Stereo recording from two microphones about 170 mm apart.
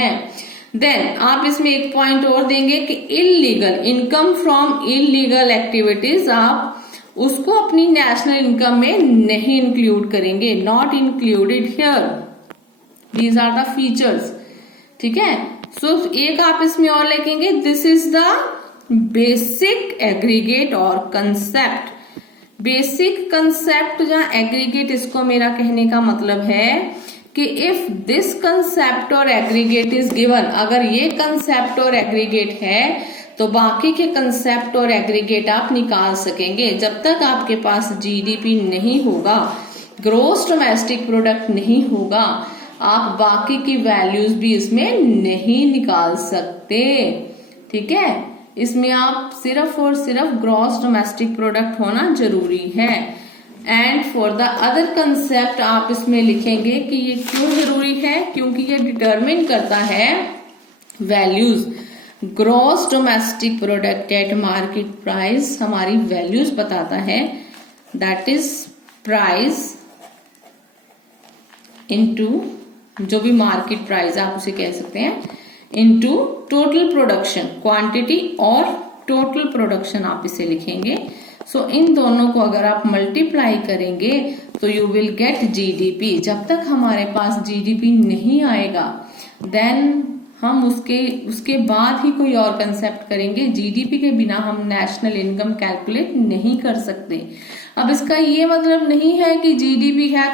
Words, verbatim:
Then आप इसमें एक पॉइंट और देंगे कि illegal income from illegal activities आप उसको अपनी नेशनल इनकम में नहीं इंक्लूड करेंगे, not included here, these are the features. ठीक है, सो so, एक आप इसमें और लिखेंगे, this is the basic aggregate और कंसेप्ट। बेसिक कंसेप्ट या एग्रीगेट, इसको मेरा कहने का मतलब है कि इफ दिस कंसेप्ट और एग्रीगेट इज गिवन, अगर ये कंसेप्ट और एग्रीगेट है तो बाकी के कंसेप्ट और एग्रीगेट आप निकाल सकेंगे। जब तक आपके पास जीडीपी नहीं होगा, ग्रॉस डोमेस्टिक प्रोडक्ट नहीं होगा, आप बाकी की वैल्यूज भी इसमें नहीं निकाल सकते। ठीक है, इसमें आप सिर्फ और सिर्फ ग्रॉस डोमेस्टिक प्रोडक्ट होना जरूरी है। And for the other concept आप इसमें लिखेंगे कि ये क्यों जरूरी है, क्योंकि ये डिटरमिन करता है values. Gross domestic product at market price हमारी वैल्यूज बताता है, दैट इज प्राइस इनटू जो भी मार्केट प्राइस आप उसे कह सकते हैं, इनटू टोटल प्रोडक्शन क्वांटिटी और टोटल प्रोडक्शन आप इसे लिखेंगे। सो so, इन दोनों को अगर आप मल्टीप्लाई करेंगे तो यू विल गेट जीडीपी। जब तक हमारे पास जीडीपी नहीं आएगा देन हम उसके उसके बाद ही कोई और कंसेप्ट करेंगे। जीडीपी के बिना हम नेशनल इनकम कैलकुलेट नहीं कर सकते। अब इसका ये मतलब नहीं है कि जीडीपी है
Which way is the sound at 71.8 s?
60° left (ahead or behind).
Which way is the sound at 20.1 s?
70° left (ahead or behind).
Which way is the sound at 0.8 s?
65° left (ahead or behind).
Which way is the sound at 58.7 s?
65° left (ahead or behind).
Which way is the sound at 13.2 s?
60° left (ahead or behind).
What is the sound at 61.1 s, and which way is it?
A woman's voice, 60° left (ahead or behind).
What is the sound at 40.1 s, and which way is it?
A woman's voice, 60° left (ahead or behind).